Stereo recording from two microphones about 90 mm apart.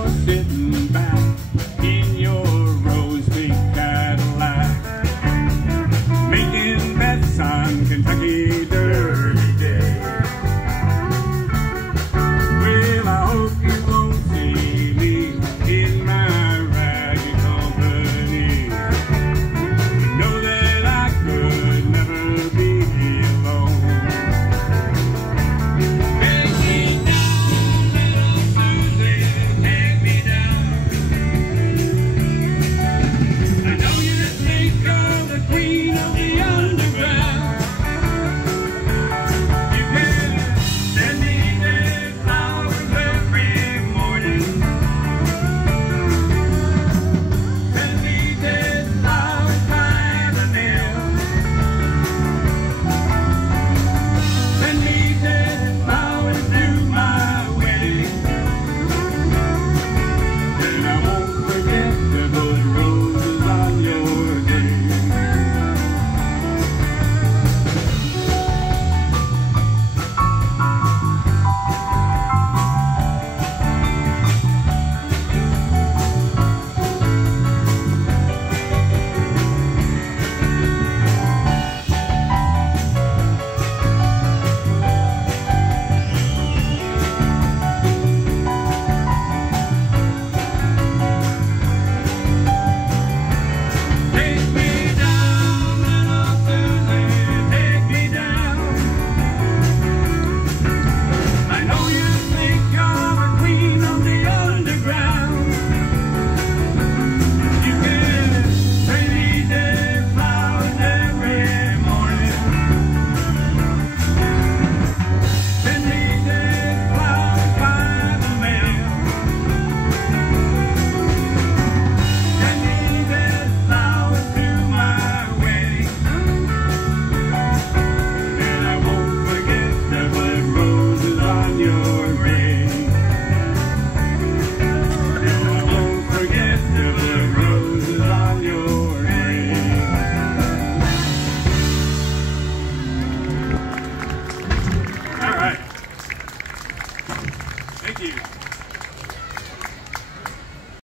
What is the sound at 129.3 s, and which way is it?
Music, 30° left (ahead or behind).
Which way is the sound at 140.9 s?
25° left (ahead or behind).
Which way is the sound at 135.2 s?
30° left (ahead or behind).